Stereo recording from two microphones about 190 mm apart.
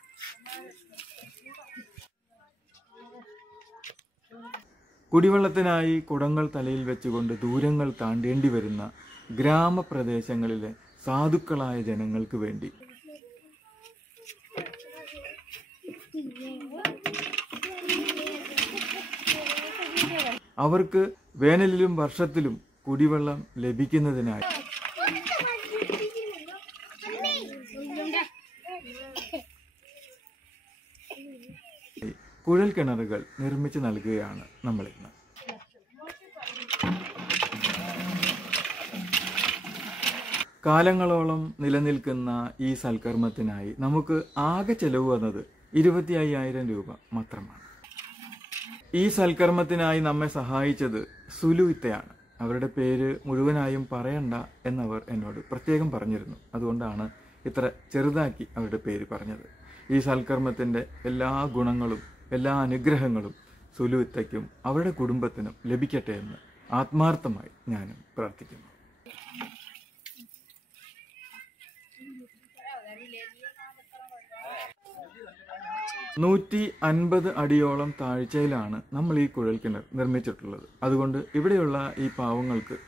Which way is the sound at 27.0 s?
30° left (ahead or behind).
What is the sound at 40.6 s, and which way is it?
A man's voice, 5° right (ahead or behind).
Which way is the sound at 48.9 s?
5° right (ahead or behind).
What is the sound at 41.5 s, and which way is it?
Speech, 5° right (ahead or behind).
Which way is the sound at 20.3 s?
5° right (ahead or behind).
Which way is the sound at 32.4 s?
5° right (ahead or behind).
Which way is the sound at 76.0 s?
5° right (ahead or behind).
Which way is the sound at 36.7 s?
5° right (ahead or behind).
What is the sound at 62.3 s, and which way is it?
Speech, 5° right (ahead or behind).